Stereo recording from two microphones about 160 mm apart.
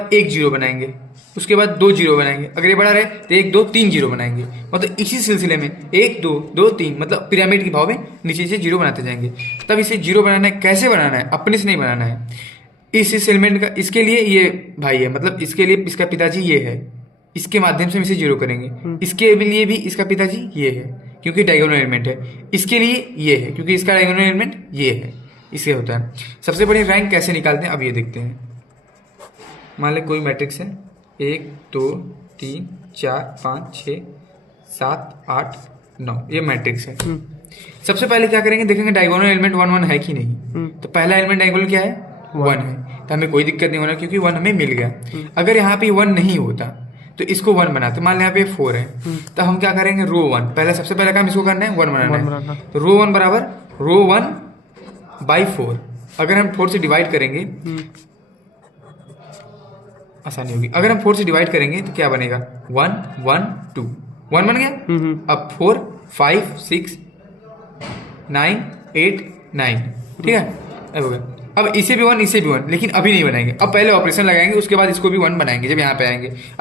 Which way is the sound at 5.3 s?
70° right (ahead or behind).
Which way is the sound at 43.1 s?
70° right (ahead or behind).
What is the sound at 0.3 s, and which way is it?
A man's voice, 70° right (ahead or behind).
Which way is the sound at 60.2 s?
75° right (ahead or behind).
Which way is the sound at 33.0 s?
65° right (ahead or behind).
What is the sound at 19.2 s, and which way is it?
A man's voice, 70° right (ahead or behind).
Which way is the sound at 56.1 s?
70° right (ahead or behind).